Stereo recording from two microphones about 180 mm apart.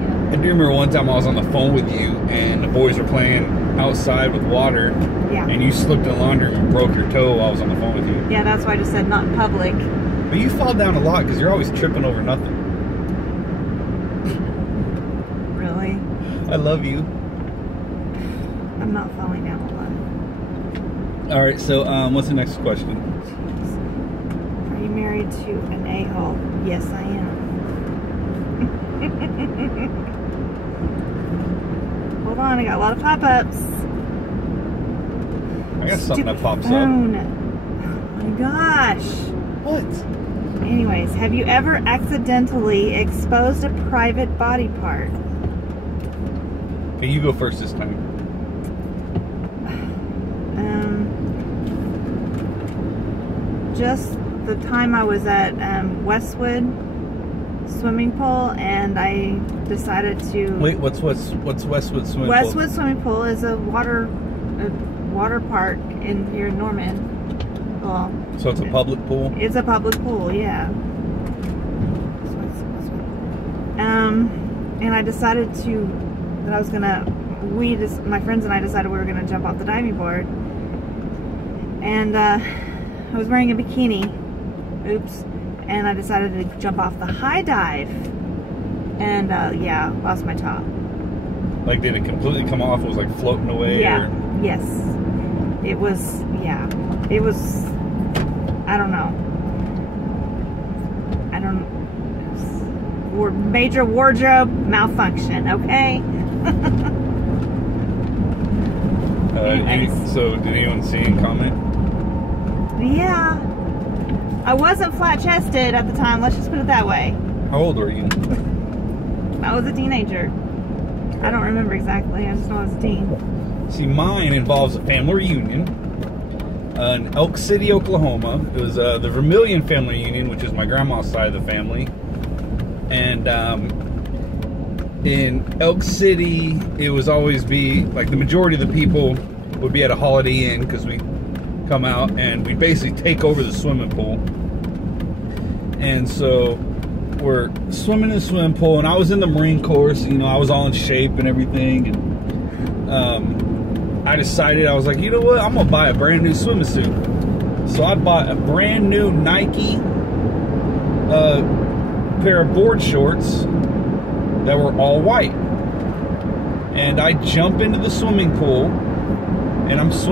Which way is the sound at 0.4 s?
20° left (ahead or behind).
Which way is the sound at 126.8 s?
25° left (ahead or behind).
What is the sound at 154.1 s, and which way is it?
Speech, 25° left (ahead or behind).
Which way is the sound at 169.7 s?
25° left (ahead or behind).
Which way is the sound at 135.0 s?
20° left (ahead or behind).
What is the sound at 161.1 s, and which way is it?
Speech, 25° left (ahead or behind).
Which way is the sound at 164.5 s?
20° left (ahead or behind).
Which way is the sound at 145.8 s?
20° left (ahead or behind).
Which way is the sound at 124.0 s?
20° left (ahead or behind).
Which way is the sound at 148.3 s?
25° left (ahead or behind).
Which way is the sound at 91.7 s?
25° left (ahead or behind).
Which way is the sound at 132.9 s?
20° left (ahead or behind).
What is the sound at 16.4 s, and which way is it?
Speech, 20° left (ahead or behind).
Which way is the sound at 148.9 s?
25° left (ahead or behind).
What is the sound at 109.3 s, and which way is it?
Vehicle, 20° left (ahead or behind).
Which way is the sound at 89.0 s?
15° right (ahead or behind).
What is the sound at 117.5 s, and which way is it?
Speech, 20° left (ahead or behind).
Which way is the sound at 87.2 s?
15° right (ahead or behind).